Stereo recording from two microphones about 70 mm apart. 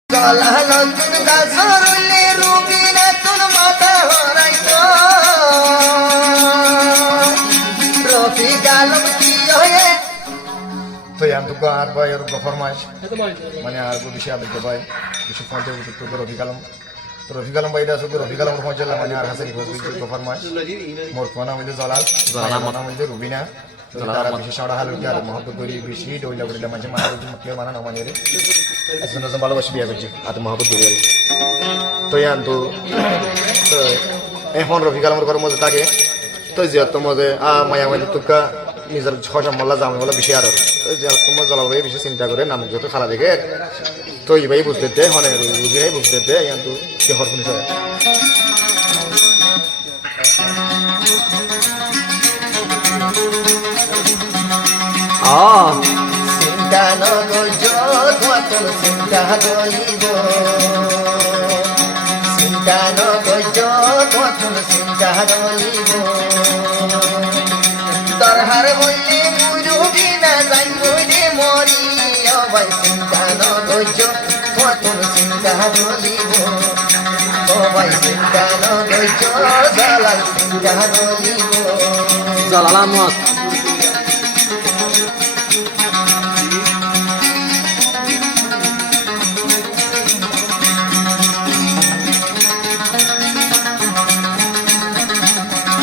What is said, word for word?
নতুন গাছরুলে রূপী নতুন মাথা হরাইত রফিক আলম কি হয়ে তো ইয়ান্তুক আর ভাই আর ফরমাইশ মানে আর বিষয় আলোচ্য ভাই বিশ্ব পঞ্চায়েত উত্তর রফিক আলম তো রফিক আলম ভাই আছে রফিক আলম পঞ্চায়েত মানে আর হাসি ফরমাইশ মোর ফোনা মধ্যে জলাল জলাল মধ্যে রুবিনা তারা বিশেষ হালুকি আর মহব্বত করি বেশি ডইলা করিলে মাঝে মাঝে মানা না মানে একজন ভালোবাসি বিয়া করছি আর মহব্বত করি আর তো ইয়ান্তু এখন রফিক আলমের ঘরের মধ্যে থাকে তো যেহেতু মধ্যে মায়া মাঝে তুকা নিজের ছশা মল্লা জামে বলা বেশি আর যেহেতু জলাল ভাই বেশি চিন্তা করে নাম যেহেতু খালা দেখে তো এই ভাই বুঝতে দে হনে রুজি বুঝতে দে ইয়ান্তু সে হর শুনিস চিন্তা নগজ চিন্তা গইব চিন্তা নগজ চিন্তা গইব দরহার বললে মুরুবি না জানব রে মরি ভাই চিন্তা নগজ চিন্তা গইব ও ভাই চিন্তা নগজ জালাল চিন্তা গইব জালাল আহমদ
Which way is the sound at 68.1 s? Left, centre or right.
Right.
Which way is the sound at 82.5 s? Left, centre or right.
Right.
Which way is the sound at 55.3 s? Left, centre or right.
Centre.